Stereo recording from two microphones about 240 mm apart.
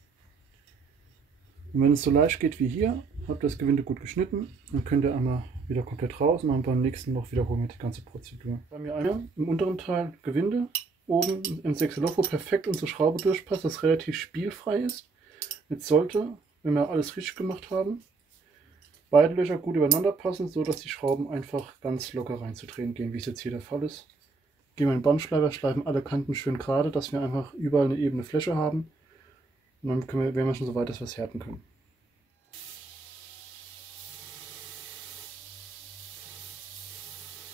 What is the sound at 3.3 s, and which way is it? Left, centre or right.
Speech, right.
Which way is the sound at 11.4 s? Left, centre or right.
Centre.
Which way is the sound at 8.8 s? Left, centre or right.
Centre.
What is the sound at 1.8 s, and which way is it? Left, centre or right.
Speech, right.